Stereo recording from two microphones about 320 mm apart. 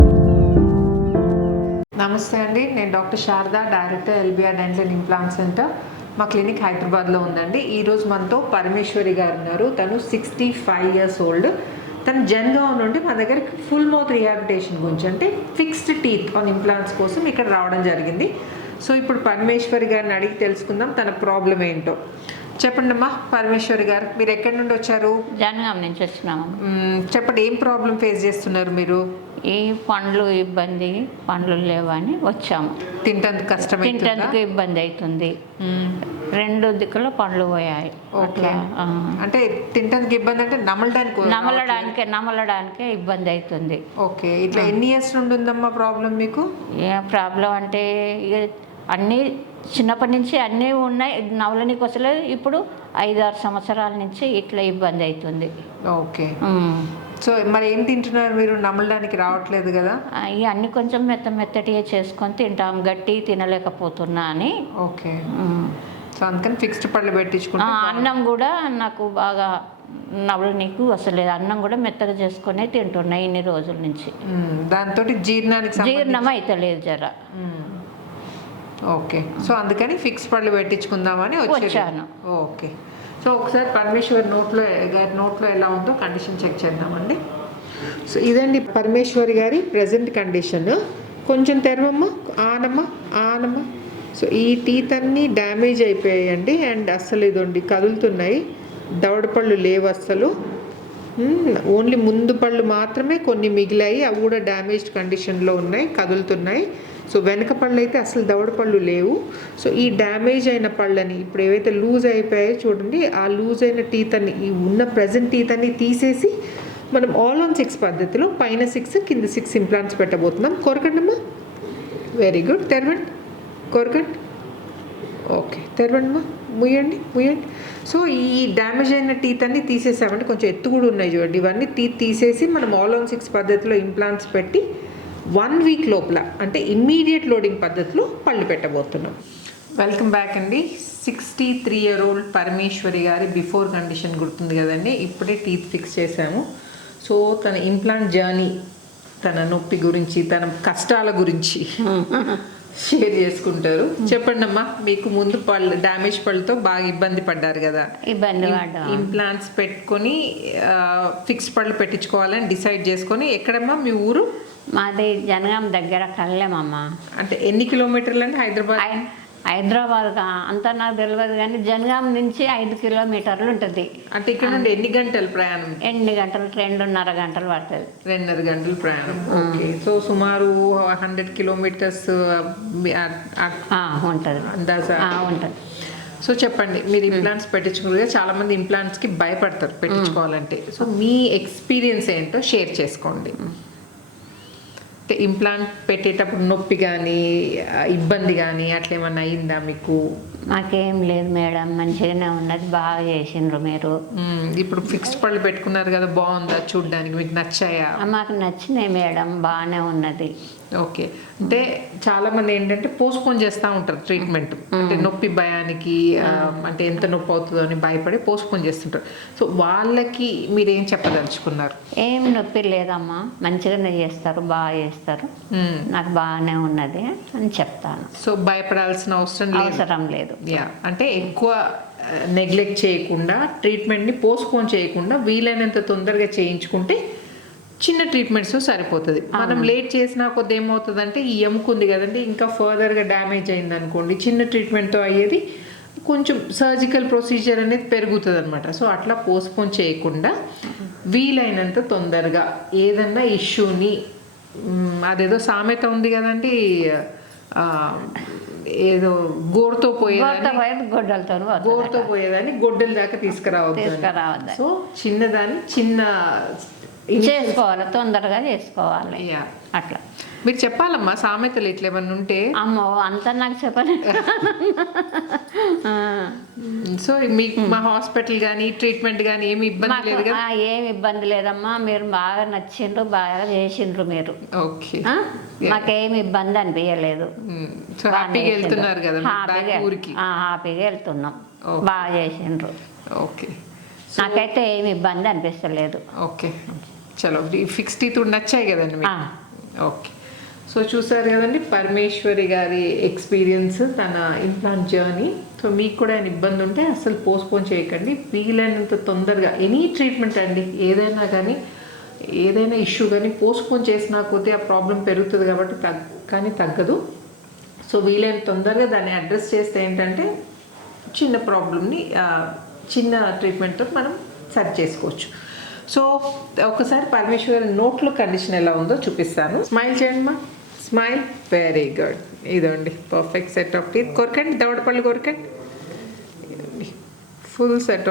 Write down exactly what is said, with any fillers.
నమస్తే అండి, నేను doctor Sharada, director LBR dental and implant centre. మా క్లినిక్ హైదరాబాద్లో ఉందండి. ఈరోజు మనతో పరమేశ్వరి గారు ఉన్నారు. తను సిక్స్టీ ఫైవ్ ఇయర్స్ ఓల్డ్. తను జనగావ్ నుండి మా దగ్గరికి ఫుల్ మౌత్ రిహాబిలిటేషన్ గురించి, అంటే ఫిక్స్డ్ టీత్ ఆన్ ఇంప్లాంట్స్ కోసం ఇక్కడ రావడం జరిగింది. సో ఇప్పుడు పరమేశ్వరి గారిని అడిగి తెలుసుకుందాం తన ప్రాబ్లం ఏంటో. చెప్పండి అమ్మా పరమేశ్వరి గారు, మీరు ఎక్కడి నుండి వచ్చారు? జనగాం నుంచి వచ్చినాము. చెప్పండి, ఏం ప్రాబ్లం ఫేస్ చేస్తున్నారు మీరు? ఈ పండ్లు ఇబ్బంది, పండ్లు లేవని వచ్చాము. తింటందుకు కష్టం, తింటందుకు ఇబ్బంది అవుతుంది. రెండు దిక్కులో పండ్లు పోయాయి. ఓకే, అంటే తింటందుకు ఇబ్బంది అంటే నమలడానికి నమలడానికే నమలడానికే ఇబ్బంది అవుతుంది. ఓకే, ఇట్లా ఎన్ని ఇయర్స్ నుండి ఉందమ్మా ప్రాబ్లం మీకు? ఏ ప్రాబ్లం అంటే ఇక అన్నీ చిన్నప్పటి నుంచి అన్నీ ఉన్నాయి, నవలనికి వస్తలేదు. ఇప్పుడు ఐదారు సంవత్సరాల నుంచి ఇట్లా ఇబ్బంది అవుతుంది. ఓకే, సో మరి ఏం తింటున్నారు మీరు? నమలడానికి రావట్లేదు కదా? ఇక అన్ని కొంచెం మెత్త మెత్తటిగా చేసుకొని తింటాం, గట్టి తినలేకపోతున్నా అని. ఓకే, సో అందుకని ఫిక్స్డ్ పళ్ళు పెట్టించుకుంటా. అన్నం కూడా నాకు బాగా నవలు నీకు అసలు అన్నం కూడా మెత్తగా చేసుకునే తింటున్నాయి ఇన్ని రోజుల నుంచి. దాంతో జీర్ణానికి జీర్ణం అయితే లేదు జర. ఓకే, సో అందుకని ఫిక్స్ పళ్ళు పెట్టించుకుందామని వచ్చాను. ఓకే, సో ఒకసారి పరమేశ్వరి నోట్లో గారి నోట్లో ఎలా ఉందో కండిషన్ చెక్ చేద్దామండి. సో ఇదండి పరమేశ్వరి గారి ప్రజెంట్ కండిషన్. కొంచెం తెరవమ్మా, ఆనమ్మా ఆనమ్మా. సో ఈ టీత్ అన్నీ డ్యామేజ్ అయిపోయాయండి, అండ్ అస్సలు ఇదండి కదులుతున్నాయి, దవడపళ్ళు లేవు అస్సలు. ఓన్లీ ముందు పళ్ళు మాత్రమే కొన్ని మిగిలాయి, అవి కూడా డ్యామేజ్డ్ కండిషన్లో ఉన్నాయి, కదులుతున్నాయి. సో వెనక పళ్ళు అయితే అసలు దవడ పళ్ళు లేవు. సో ఈ డ్యామేజ్ అయిన పళ్ళని ఇప్పుడు ఏవైతే లూజ్ అయిపోయాయో చూడండి, ఆ లూజ్ అయిన టీత్ అన్ని, ఈ ఉన్న ప్రజెంట్ టీత్ అన్ని తీసేసి మనం ఆల్ ఆన్ సిక్స్ పద్ధతిలో పైన సిక్స్ కింద సిక్స్ ఇంప్లాంట్స్ పెట్టబోతున్నాం. కొరకండి అమ్మా. వెరీ గుడ్, తెరవండి, కొరకండి. ఓకే, తెరవండి అమ్మా, ముయ్యండి ముయ్యండి. సో ఈ డ్యామేజ్ అయిన టీత్ అన్ని తీసేసామంటే కొంచెం ఎత్తు కూడా ఉన్నాయి చూడండి, ఇవన్నీ టీత్ తీసేసి మనం ఆల్ ఆన్ సిక్స్ పద్ధతిలో ఇంప్లాంట్స్ పెట్టి వన్ వీక్ లోపల అంటే ఇమ్మీడియట్ లోడింగ్ పద్ధతిలో పళ్ళు పెట్టబోతున్నాం. వెల్కమ్ బ్యాక్ అండి. Sixty three year old Parameshwari గారి బిఫోర్ కండిషన్ గుర్తుంది కదండి. ఇప్పుడే టీత్ ఫిక్స్ చేశాము. సో తన ఇంప్లాంట్ జర్నీ, తన నొప్పి గురించి, తన కష్టాల గురించి షేర్ చేసుకుంటారు. చెప్పండి అమ్మా, మీకు ముందు పళ్ళు డ్యామేజ్ పళ్ళతో బాగా ఇబ్బంది పడ్డారు కదా? ఇబ్బంది ఇంప్లాంట్స్ పెట్టుకొని ఫిక్స్ పళ్ళు పెట్టించుకోవాలని డిసైడ్ చేసుకొని, ఎక్కడమ్మా మీ ఊరు? మాది జనగాం దగ్గర కళ్ళేమమ్మ. అంటే ఎన్ని కిలోమీటర్లు అండి హైదరాబాద్? హైదరాబాద్ అంతా నాకు తెలియదు కానీ జనగాం నుంచి ఐదు కిలోమీటర్లు ఉంటుంది. అంటే ఇక్కడ నుండి ఎన్ని గంటలు ప్రయాణం? ఎన్ని గంటలు? రెండున్నర గంటలు పడుతుంది. రెండున్నర గంటలు ప్రయాణం. ఓకే, సో సుమారు హండ్రెడ్ కిలోమీటర్స్ ఉంటుంది. ఉంటుంది. సో చెప్పండి, మీరు ఇంప్లాంట్స్ పెట్టించుకున్నారు, చాలా మంది ఇంప్లాంట్స్ కి భయపడతారు పెట్టించుకోవాలంటే. సో మీ ఎక్స్పీరియన్స్ ఏంటో షేర్ చేసుకోండి. అంటే ఇంప్లాంట్ పెట్టేటప్పుడు నొప్పి కానీ ఇబ్బంది కానీ అట్లా ఏమన్నా అయిందా మీకు? నాకేం లేదు మేడం, మంచిగానే ఉన్నది, బాగా చేసిండ్రు మీరు. ఇప్పుడు ఫిక్స్డ్ పళ్ళు పెట్టుకున్నారు కదా, బాగుందా చూడడానికి? మీకు నచ్చాయా? మాకు నచ్చినాయి మేడం, బాగానే ఉన్నది. ఓకే. అంటే చాలా మంది ఏంటంటే పోస్ట్పోన్ చేస్తూ ఉంటారు ట్రీట్మెంట్, అంటే నొప్పి భయానికి, అంటే ఎంత నొప్పి అవుతుందో అని భయపడి పోస్ట్పోన్ చేస్తుంటారు. సో వాళ్ళకి మీరేం చెప్పదలుచుకున్నారు? ఏం నొప్పి లేదమ్మా, మంచిగానే చేస్తారు, బాగా చేస్తారు, నాకు బాగానే ఉన్నది అని చెప్తాను. సో భయపడాల్సిన అవసరం అవసరం లేదు. యా, అంటే ఎక్కువ నెగ్లెక్ట్ చేయకుండా, ట్రీట్మెంట్ని పోస్ట్పోన్ చేయకుండా వీలైనంత తొందరగా చేయించుకుంటే చిన్న ట్రీట్మెంట్స్ సరిపోతుంది. మనం లేట్ చేసినా కొద్ది ఏమవుతుంది అంటే ఈ ఎముక ఉంది కదండి, ఇంకా ఫర్దర్గా డ్యామేజ్ అయింది అనుకోండి, చిన్న ట్రీట్మెంట్తో అయ్యేది కొంచెం సర్జికల్ ప్రొసీజర్ అనేది పెరుగుతుంది అనమాట. సో అట్లా పోస్ట్పోన్ చేయకుండా వీలైనంత తొందరగా ఏదన్నా ఇష్యూని, అదేదో సామెత ఉంది కదండి, ఏదో గోరుతో పోయేదాన్ని గోరుతో పోయేదాన్ని గొడ్డల దాకా తీసుకురావద్దు. సో చిన్నదాన్ని చిన్న చేసుకోవాలి, తొందరగా చేసుకోవాలి. అట్లా మీరు చెప్పాలమ్మా సామెతలు ఇట్లా ఏమన్నా ఉంటే. అమ్మో అంతా నాకు చెప్పాలి. సో మీకు మా హాస్పిటల్ కానీ ట్రీట్మెంట్ కానీ ఏమి ఇబ్బంది లేదు కదా? ఏమి ఇబ్బంది లేదమ్మా, మీరు బాగా నచ్చిండ్రు, బాగా చేసిండ్రు మీరు. ఓకే, మాకేమి ఇబ్బంది అనిపించలేదు. సో హ్యాపీగా వెళ్తున్నారు కదా ఊరికి? హ్యాపీగా వెళ్తున్నాం, బాగా చేసిండ్రు. ఓకే, నాకైతే ఏమి ఇబ్బంది అనిపిస్తలేదు. ఓకే, చలో. ఫిక్స్ టీత్ నచ్చాయి కదండి మీకు? ఓకే. సో చూసారు కదండి పరమేశ్వరి గారి ఎక్స్పీరియన్స్, తన ఇంప్లాంట్ జర్నీ. సో మీకు కూడా ఏమైనా ఇబ్బంది ఉంటే అసలు పోస్ట్పోన్ చేయకండి, వీలైనంత తొందరగా ఎనీ ట్రీట్మెంట్ అండి, ఏదైనా కానీ ఏదైనా ఇష్యూ కానీ పోస్ట్పోన్ చేసినా కొద్దీ ఆ ప్రాబ్లం పెరుగుతుంది కాబట్టి తగ్గ కానీ తగ్గదు. సో వీలైనంత తొందరగా దాన్ని అడ్రస్ చేస్తే ఏంటంటే చిన్న ప్రాబ్లమ్ని చిన్న ట్రీట్మెంట్తో మనం సరి చేసుకోవచ్చు. సో ఒకసారి పరమేశ్వరి నోట్లో కండిషన్ ఎలా ఉందో చూపిస్తాను. స్మైల్ చేయండి మా, స్మైల్, వెరీ గుడ్. ఇదండి పర్ఫెక్ట్ సెట్ ఆఫ్ టీత్. కొరకండి, దవడ పళ్ళు కొరకండి, ఫుల్ సెట్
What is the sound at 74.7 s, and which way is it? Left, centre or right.
A woman's voice, left.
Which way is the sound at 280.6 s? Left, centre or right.
Right.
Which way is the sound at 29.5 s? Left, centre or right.
Right.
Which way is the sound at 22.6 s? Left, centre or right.
Left.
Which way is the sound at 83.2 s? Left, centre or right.
Left.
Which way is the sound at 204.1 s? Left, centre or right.
Left.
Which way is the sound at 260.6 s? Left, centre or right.
Right.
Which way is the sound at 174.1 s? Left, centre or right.
Left.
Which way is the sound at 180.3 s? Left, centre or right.
Left.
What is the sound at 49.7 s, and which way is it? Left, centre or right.
A woman's voice, right.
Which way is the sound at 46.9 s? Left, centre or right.
Right.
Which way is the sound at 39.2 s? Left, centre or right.
Left.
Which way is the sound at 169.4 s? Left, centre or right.
Right.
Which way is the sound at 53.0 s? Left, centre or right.
Right.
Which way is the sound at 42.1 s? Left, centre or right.
Right.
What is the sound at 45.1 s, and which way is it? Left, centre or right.
A woman's voice, left.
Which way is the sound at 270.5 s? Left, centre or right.
Left.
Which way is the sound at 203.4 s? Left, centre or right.
Right.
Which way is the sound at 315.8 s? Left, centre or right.
Left.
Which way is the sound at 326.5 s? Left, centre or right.
Left.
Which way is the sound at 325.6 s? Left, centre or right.
Left.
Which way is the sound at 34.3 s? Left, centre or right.
Right.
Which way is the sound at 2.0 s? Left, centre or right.
Left.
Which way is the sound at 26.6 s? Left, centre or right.
Left.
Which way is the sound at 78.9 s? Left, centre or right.
Left.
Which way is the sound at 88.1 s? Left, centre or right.
Left.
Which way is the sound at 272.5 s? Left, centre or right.
Right.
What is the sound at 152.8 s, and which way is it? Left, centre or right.
Speech, left.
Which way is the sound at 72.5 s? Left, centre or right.
Right.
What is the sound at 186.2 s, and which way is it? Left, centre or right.
A woman's voice, left.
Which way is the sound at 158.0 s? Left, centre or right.
Right.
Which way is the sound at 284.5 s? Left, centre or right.
Left.